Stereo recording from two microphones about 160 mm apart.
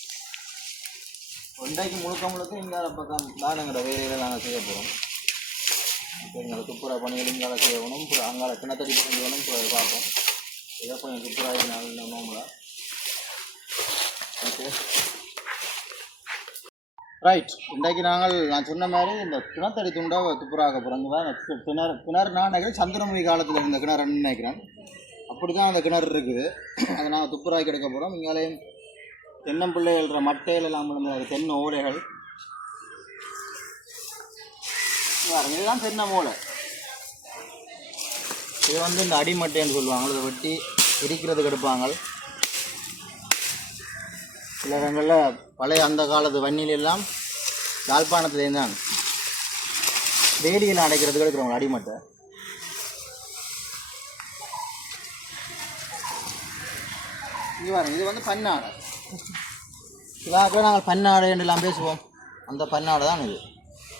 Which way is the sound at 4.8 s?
55° left (ahead or behind).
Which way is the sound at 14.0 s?
35° left (ahead or behind).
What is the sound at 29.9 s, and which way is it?
Speech, 50° left (ahead or behind).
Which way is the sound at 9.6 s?
65° left (ahead or behind).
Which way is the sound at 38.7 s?
15° left (ahead or behind).